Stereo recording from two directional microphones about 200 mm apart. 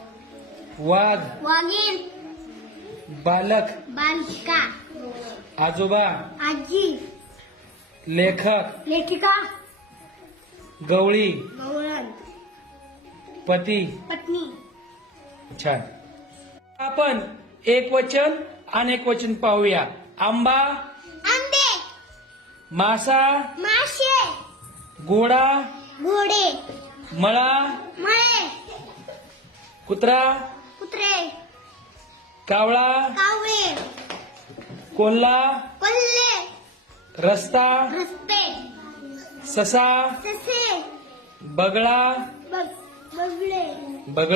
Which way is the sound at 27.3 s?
35° right (ahead or behind).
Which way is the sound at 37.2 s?
35° right (ahead or behind).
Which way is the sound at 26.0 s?
Centre (ahead or behind).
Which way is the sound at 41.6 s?
35° right (ahead or behind).